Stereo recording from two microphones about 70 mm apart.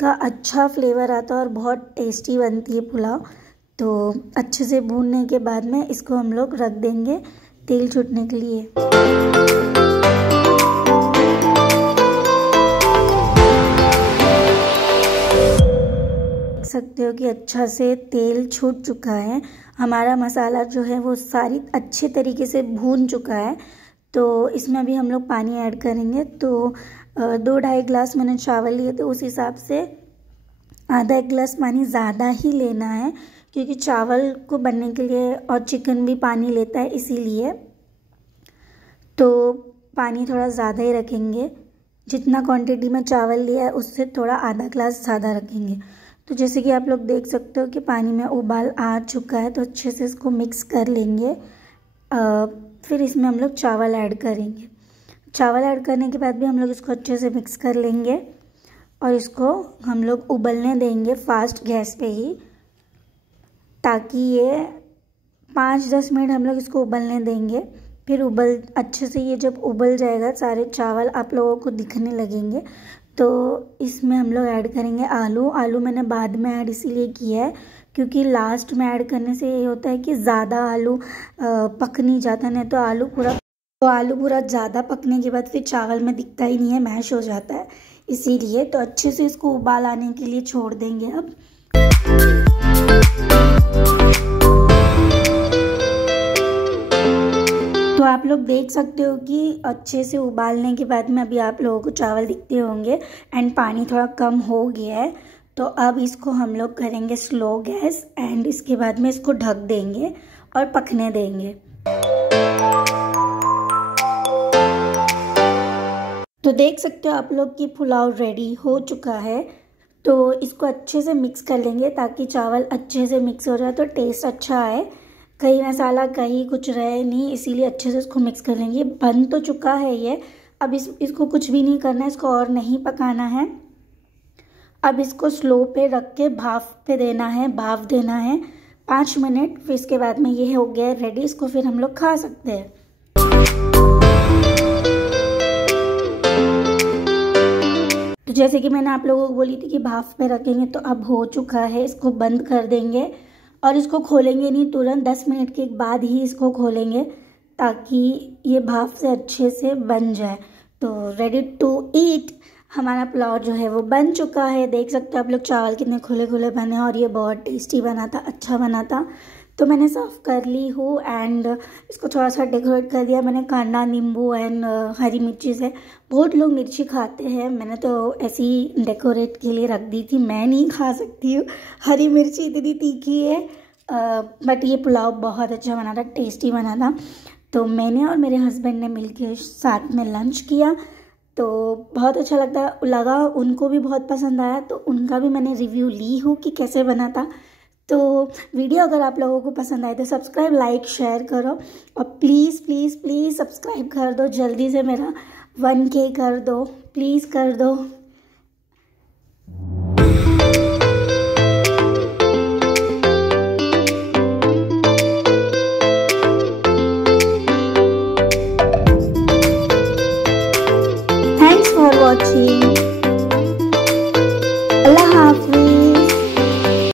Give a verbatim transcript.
का अच्छा फ्लेवर आता है और बहुत टेस्टी बनती है पुलाव। तो अच्छे से भूनने के बाद में इसको हम लोग रख देंगे तेल छूटने के लिए। देख सकते हो कि अच्छा से तेल छूट चुका है, हमारा मसाला जो है वो सारी अच्छे तरीके से भून चुका है। तो इसमें अभी हम लोग पानी ऐड करेंगे। तो दो ढाई ग्लास मैंने चावल लिए थे, उस हिसाब से आधा एक गिलास पानी ज़्यादा ही लेना है, क्योंकि चावल को बनने के लिए और चिकन भी पानी लेता है, इसीलिए तो पानी थोड़ा ज़्यादा ही रखेंगे। जितना क्वांटिटी में चावल लिया है उससे थोड़ा आधा ग्लास ज़्यादा रखेंगे। तो जैसे कि आप लोग देख सकते हो कि पानी में उबाल आ चुका है, तो अच्छे से इसको मिक्स कर लेंगे। आ, फिर इसमें हम लोग चावल ऐड करेंगे। चावल ऐड करने के बाद भी हम लोग इसको अच्छे से मिक्स कर लेंगे और इसको हम लोग उबलने देंगे फास्ट गैस पे ही, ताकि ये पाँच दस मिनट हम लोग इसको उबलने देंगे। फिर उबल अच्छे से ये जब उबल जाएगा, सारे चावल आप लोगों को दिखने लगेंगे, तो इसमें हम लोग ऐड करेंगे आलू। आलू मैंने बाद में ऐड इसीलिए किया है क्योंकि लास्ट में ऐड करने से ये होता है कि ज़्यादा आलू पक नहीं जाता, नहीं तो आलू पूरा तो आलू पूरा ज़्यादा पकने के बाद फिर चावल में दिखता ही नहीं है, मैश हो जाता है। इसीलिए तो अच्छे से इसको उबाल आने के लिए छोड़ देंगे अब। तो आप लोग देख सकते हो कि अच्छे से उबालने के बाद में अभी आप लोगों को चावल दिखते होंगे एंड पानी थोड़ा कम हो गया है। तो अब इसको हम लोग करेंगे स्लो गैस एंड इसके बाद में इसको ढक देंगे और पकने देंगे। तो देख सकते हो आप लोग कि पुलाव रेडी हो चुका है। तो इसको अच्छे से मिक्स कर लेंगे ताकि चावल अच्छे से मिक्स हो जाए तो टेस्ट अच्छा आए, कहीं मसाला कहीं कुछ रहे नहीं, इसीलिए अच्छे से इसको मिक्स कर लेंगे। बन तो चुका है ये, अब इस इसको कुछ भी नहीं करना है, इसको और नहीं पकाना है। अब इसको स्लो पे रख के भाप पे देना है, भाप देना है पाँच मिनट। फिर इसके बाद में ये हो गया रेडी, इसको फिर हम लोग खा सकते हैं। तो जैसे कि मैंने आप लोगों को बोली थी कि भाप पे रखेंगे, तो अब हो चुका है। इसको बंद कर देंगे और इसको खोलेंगे नहीं तुरंत, दस मिनट के बाद ही इसको खोलेंगे ताकि ये भाप से अच्छे से बन जाए। तो रेडी टू ईट हमारा पुलाव जो है वो बन चुका है। देख सकते हो आप लोग चावल कितने खुले खुले बने और ये बहुत टेस्टी बना था, अच्छा बना था। तो मैंने सर्व कर ली हूँ एंड इसको थोड़ा सा डेकोरेट कर दिया मैंने कांदा, नींबू एंड हरी मिर्ची से। बहुत लोग मिर्ची खाते हैं, मैंने तो ऐसे ही डेकोरेट के लिए रख दी थी, मैं नहीं खा सकती हूँ, हरी मिर्ची इतनी तीखी है। बट ये पुलाव बहुत अच्छा बना था, टेस्टी बना था। तो मैंने और मेरे हस्बैंड ने मिलकर साथ में लंच किया, तो बहुत अच्छा लगता लगा, उनको भी बहुत पसंद आया। तो उनका भी मैंने रिव्यू ली हूँ कि कैसे बना था। तो वीडियो अगर आप लोगों को पसंद आए तो सब्सक्राइब, लाइक, शेयर करो और प्लीज़ प्लीज़ प्लीज़ सब्सक्राइब कर दो, जल्दी से मेरा वन के कर दो, प्लीज़ कर दो। Thanks for watching.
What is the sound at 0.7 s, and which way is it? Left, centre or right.
A woman's voice, right.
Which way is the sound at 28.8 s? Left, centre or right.
Right.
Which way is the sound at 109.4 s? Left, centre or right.
Right.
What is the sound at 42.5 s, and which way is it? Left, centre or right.
A woman's voice, right.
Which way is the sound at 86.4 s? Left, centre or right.
Right.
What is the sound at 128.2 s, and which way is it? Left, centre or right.
A woman's voice, right.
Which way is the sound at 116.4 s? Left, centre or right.
Right.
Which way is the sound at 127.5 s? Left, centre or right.
Centre.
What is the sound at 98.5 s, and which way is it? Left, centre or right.
A woman's voice, right.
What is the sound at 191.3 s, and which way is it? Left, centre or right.
A woman's voice, right.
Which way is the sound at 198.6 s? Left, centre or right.
Right.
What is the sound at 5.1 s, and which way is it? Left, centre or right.
A woman's voice, right.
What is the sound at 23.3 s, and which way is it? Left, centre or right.
A woman's voice, right.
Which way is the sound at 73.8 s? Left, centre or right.
Right.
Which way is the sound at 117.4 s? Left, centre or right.
Right.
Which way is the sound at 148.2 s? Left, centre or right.
Right.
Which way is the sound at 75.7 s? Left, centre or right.
Centre.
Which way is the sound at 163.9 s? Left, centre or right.
Centre.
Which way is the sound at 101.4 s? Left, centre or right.
Right.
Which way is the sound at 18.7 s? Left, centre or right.
Right.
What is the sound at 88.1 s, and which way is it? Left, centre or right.
A woman's voice, right.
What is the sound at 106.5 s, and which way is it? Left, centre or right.
A woman's voice, right.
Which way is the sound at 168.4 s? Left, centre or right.
Right.